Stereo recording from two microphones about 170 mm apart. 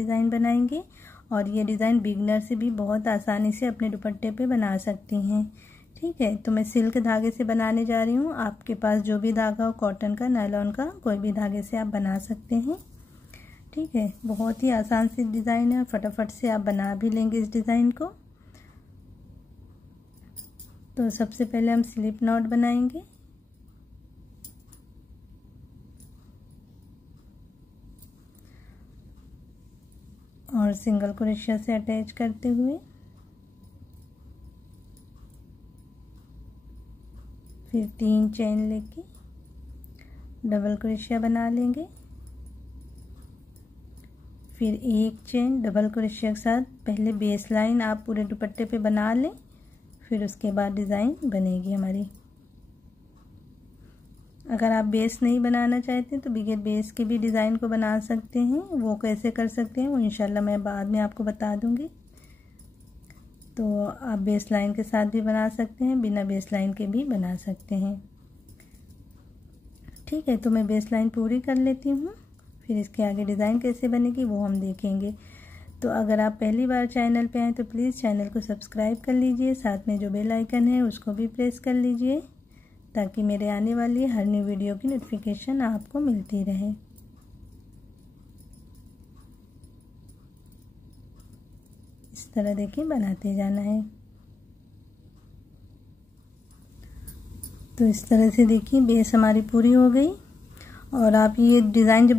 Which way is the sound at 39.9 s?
10° left (ahead or behind).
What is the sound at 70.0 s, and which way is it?
A woman's voice, 10° left (ahead or behind).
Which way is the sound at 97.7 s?
15° left (ahead or behind).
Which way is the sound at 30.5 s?
15° left (ahead or behind).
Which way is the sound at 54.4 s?
10° left (ahead or behind).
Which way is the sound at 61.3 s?
10° left (ahead or behind).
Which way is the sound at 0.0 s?
15° left (ahead or behind).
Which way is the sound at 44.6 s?
10° left (ahead or behind).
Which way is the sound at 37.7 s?
10° left (ahead or behind).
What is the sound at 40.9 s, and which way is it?
Speech, 10° left (ahead or behind).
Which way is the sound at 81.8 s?
10° left (ahead or behind).